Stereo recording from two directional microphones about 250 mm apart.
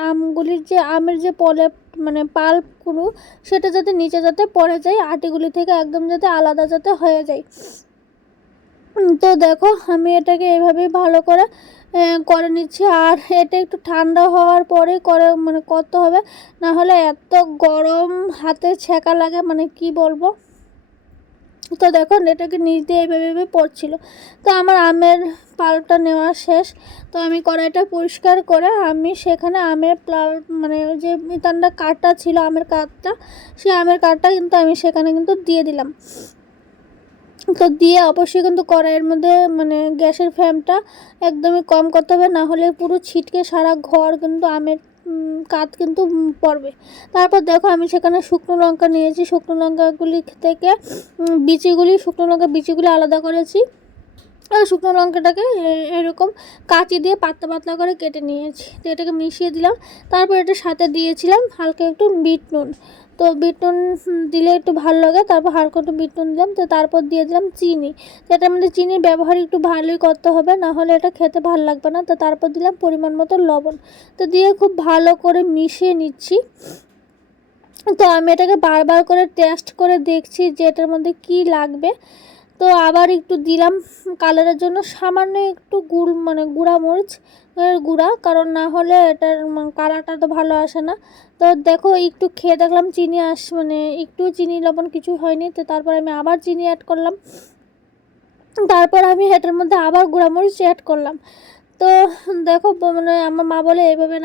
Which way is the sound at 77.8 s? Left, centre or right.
Centre.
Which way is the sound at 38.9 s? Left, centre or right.
Centre.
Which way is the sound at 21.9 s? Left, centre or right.
Centre.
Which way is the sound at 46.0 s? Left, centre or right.
Centre.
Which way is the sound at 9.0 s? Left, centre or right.
Centre.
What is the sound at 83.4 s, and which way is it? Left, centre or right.
A woman's voice, centre.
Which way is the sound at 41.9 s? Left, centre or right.
Centre.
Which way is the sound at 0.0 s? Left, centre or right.
Centre.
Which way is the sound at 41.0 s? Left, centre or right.
Centre.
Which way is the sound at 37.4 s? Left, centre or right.
Centre.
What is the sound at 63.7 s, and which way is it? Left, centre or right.
A woman's voice, centre.